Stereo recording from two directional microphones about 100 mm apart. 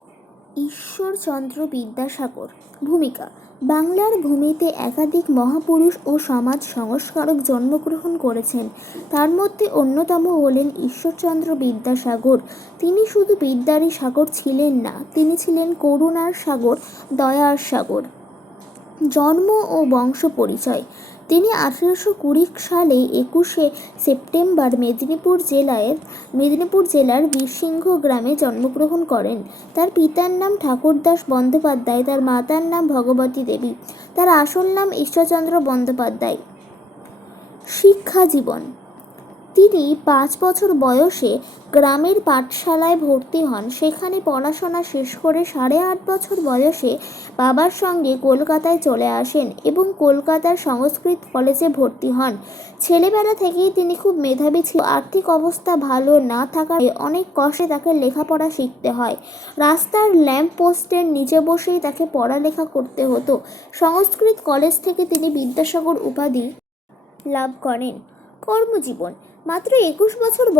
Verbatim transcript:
ঈশ্বরচন্দ্র বিদ্যাসাগর। ভূমিকা: বাংলার ভূমিতে একাধিক মহাপুরুষ ও সমাজ সংস্কারক জন্মগ্রহণ করেছেন। তার মধ্যে অন্যতম হলেন ঈশ্বরচন্দ্র বিদ্যাসাগর। তিনি শুধু বিদ্যারই সাগর ছিলেন না, তিনি ছিলেন করুণার সাগর, দয়ার সাগর। জন্ম ও বংশ পরিচয়: তিনি আঠেরোশো কুড়ি সালে একুশে সেপ্টেম্বর মেদিনীপুর জেলায় মেদিনীপুর জেলার বীরসিংহ গ্রামে জন্মগ্রহণ করেন। তার পিতার নাম ঠাকুরদাস বন্দ্যোপাধ্যায়, তার মাতার নাম ভগবতী দেবী। তার আসল নাম ঈশ্বরচন্দ্র বন্দ্যোপাধ্যায়। শিক্ষা জীবন: তিনি পাঁচ বছর বয়সে গ্রামের পাঠশালায় ভর্তি হন। সেখানে পড়াশোনা শেষ করে সাড়ে আট বছর বয়সে বাবার সঙ্গে কলকাতায় চলে আসেন এবং কলকাতার সংস্কৃত কলেজে ভর্তি হন। ছেলেবেলা থেকেই তিনি খুব মেধাবী ছিলেন। আর্থিক অবস্থা ভালো না থাকায় অনেক কষ্টে তাকে লেখাপড়া শিখতে হয়। রাস্তার ল্যাম্প পোস্টের নিচে বসেই তাকে পড়ালেখা করতে হতো। সংস্কৃত কলেজ থেকে তিনি বিদ্যাসাগর উপাধি লাভ করেন। কর্মজীবন: মাত্র একুশ বছর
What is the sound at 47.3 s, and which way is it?
A woman's voice, 35° left (ahead or behind).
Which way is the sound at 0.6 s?
25° left (ahead or behind).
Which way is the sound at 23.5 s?
30° left (ahead or behind).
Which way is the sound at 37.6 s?
35° left (ahead or behind).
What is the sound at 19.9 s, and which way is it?
Speech, 30° left (ahead or behind).